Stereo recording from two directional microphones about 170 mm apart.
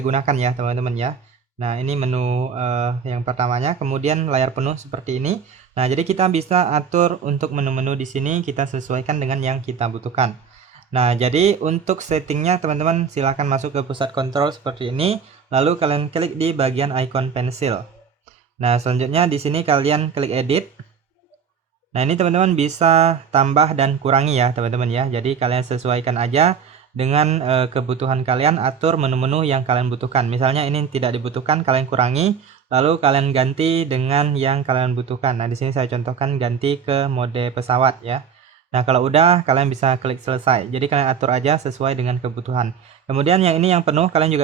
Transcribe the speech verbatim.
gunakan ya teman-teman ya. Nah ini menu uh, yang pertamanya, kemudian layar penuh seperti ini. Nah jadi kita bisa atur untuk menu-menu di sini, kita sesuaikan dengan yang kita butuhkan. Nah jadi untuk settingnya teman-teman silahkan masuk ke pusat kontrol seperti ini, lalu kalian klik di bagian icon pensil. Nah selanjutnya di sini kalian klik edit. Nah ini teman-teman bisa tambah dan kurangi ya teman-teman ya. Jadi kalian sesuaikan aja dengan e, kebutuhan kalian, atur menu-menu yang kalian butuhkan. Misalnya ini tidak dibutuhkan, kalian kurangi, lalu kalian ganti dengan yang kalian butuhkan. Nah di sini saya contohkan ganti ke mode pesawat ya. Nah kalau udah kalian bisa klik selesai. Jadi kalian atur aja sesuai dengan kebutuhan. Kemudian yang ini yang penuh, kalian juga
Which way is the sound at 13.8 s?
30° right (ahead or behind).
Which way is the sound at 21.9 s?
40° right (ahead or behind).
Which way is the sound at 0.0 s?
40° right (ahead or behind).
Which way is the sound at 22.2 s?
40° right (ahead or behind).